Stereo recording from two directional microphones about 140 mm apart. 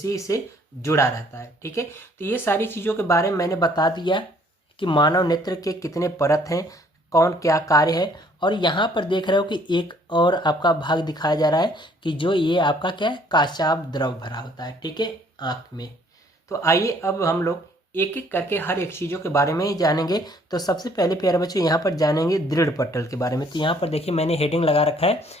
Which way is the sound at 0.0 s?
20° left (ahead or behind).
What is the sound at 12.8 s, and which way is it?
Speech, 35° left (ahead or behind).